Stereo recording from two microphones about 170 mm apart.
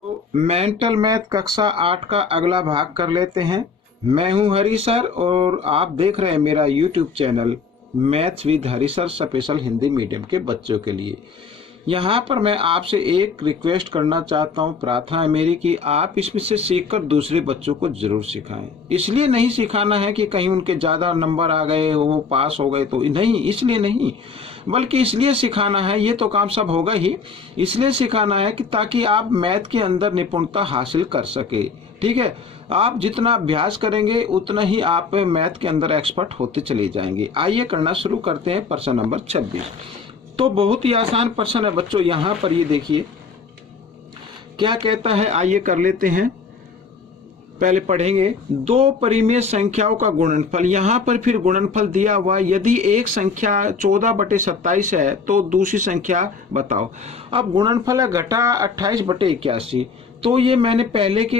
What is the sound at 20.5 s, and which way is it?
Speech, 30° right (ahead or behind).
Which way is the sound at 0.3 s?
35° right (ahead or behind).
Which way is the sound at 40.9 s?
35° right (ahead or behind).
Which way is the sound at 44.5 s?
30° right (ahead or behind).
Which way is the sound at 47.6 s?
45° right (ahead or behind).